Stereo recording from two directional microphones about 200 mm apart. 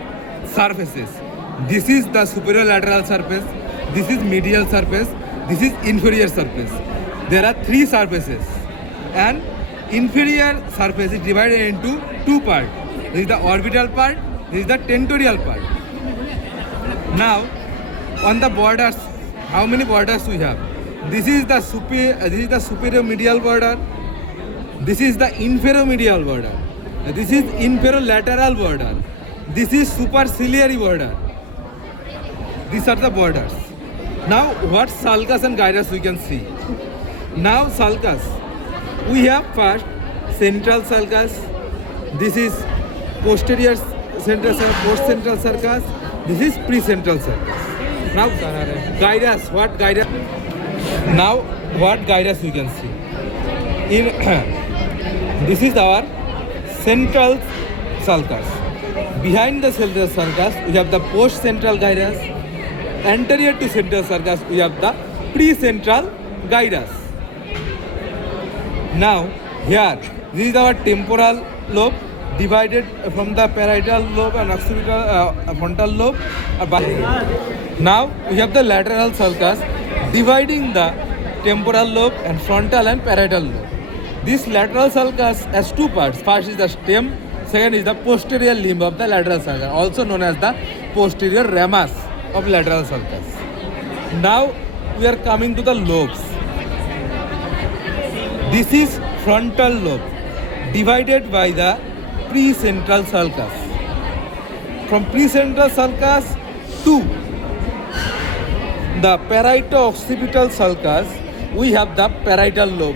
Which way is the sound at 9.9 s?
45° right (ahead or behind).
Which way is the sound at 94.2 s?
25° right (ahead or behind).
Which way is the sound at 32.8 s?
50° right (ahead or behind).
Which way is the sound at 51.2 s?
35° right (ahead or behind).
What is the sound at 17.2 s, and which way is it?
A man's voice, 45° right (ahead or behind).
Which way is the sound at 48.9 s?
40° right (ahead or behind).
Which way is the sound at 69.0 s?
30° right (ahead or behind).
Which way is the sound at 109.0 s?
30° right (ahead or behind).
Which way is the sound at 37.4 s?
40° right (ahead or behind).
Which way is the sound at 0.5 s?
50° right (ahead or behind).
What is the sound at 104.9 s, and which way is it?
Speech, 30° right (ahead or behind).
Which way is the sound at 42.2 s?
35° right (ahead or behind).